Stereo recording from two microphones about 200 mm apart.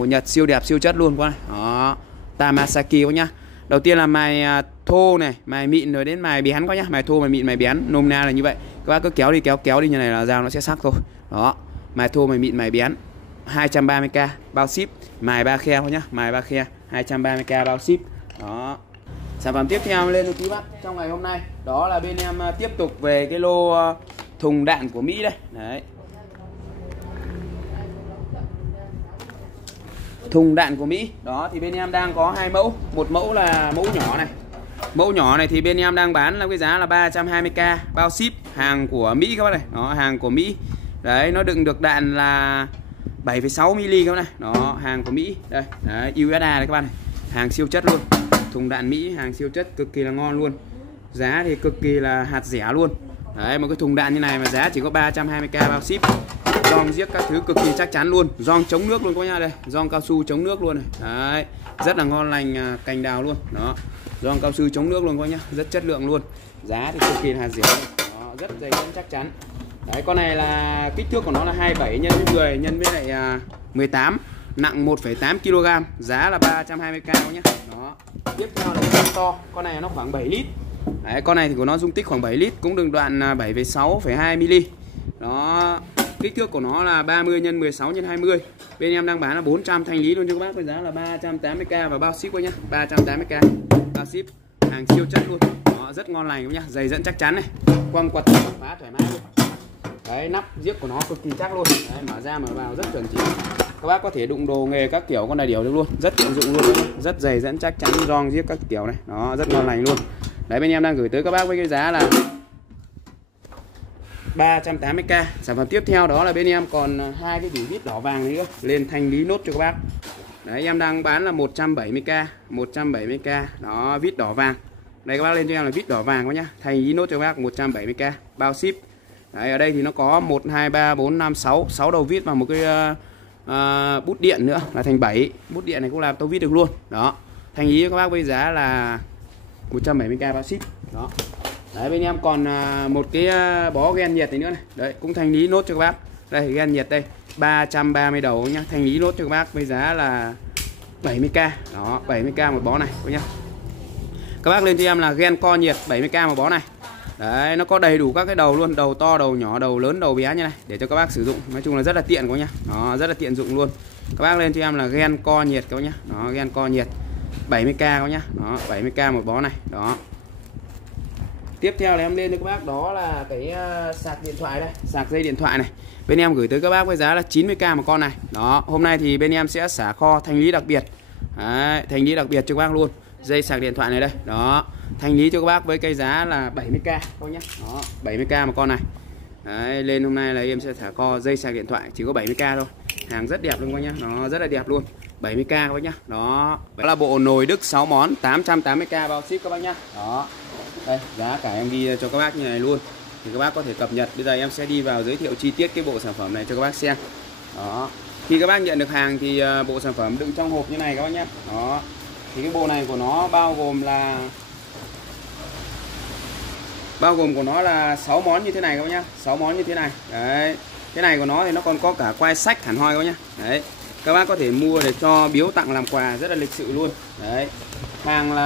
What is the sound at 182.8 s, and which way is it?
Speech, 70° left (ahead or behind).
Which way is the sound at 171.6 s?
50° left (ahead or behind).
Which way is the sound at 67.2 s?
40° left (ahead or behind).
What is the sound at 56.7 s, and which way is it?
Speech, 60° left (ahead or behind).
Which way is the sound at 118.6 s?
55° left (ahead or behind).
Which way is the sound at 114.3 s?
40° left (ahead or behind).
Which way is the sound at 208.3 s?
50° left (ahead or behind).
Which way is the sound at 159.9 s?
60° left (ahead or behind).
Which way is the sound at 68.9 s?
30° left (ahead or behind).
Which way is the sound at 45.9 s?
60° left (ahead or behind).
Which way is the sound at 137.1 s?
60° left (ahead or behind).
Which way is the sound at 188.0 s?
45° left (ahead or behind).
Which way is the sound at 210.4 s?
40° left (ahead or behind).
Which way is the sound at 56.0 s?
5° left (ahead or behind).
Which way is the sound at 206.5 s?
55° left (ahead or behind).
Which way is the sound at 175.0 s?
40° left (ahead or behind).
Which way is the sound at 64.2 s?
45° left (ahead or behind).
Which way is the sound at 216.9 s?
55° left (ahead or behind).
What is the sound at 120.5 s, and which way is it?
Speech, 55° left (ahead or behind).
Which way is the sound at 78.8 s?
Centre (ahead or behind).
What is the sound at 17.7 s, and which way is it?
Speech, 30° left (ahead or behind).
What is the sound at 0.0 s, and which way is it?
Speech, 55° left (ahead or behind).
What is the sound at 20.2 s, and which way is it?
Speech, 20° left (ahead or behind).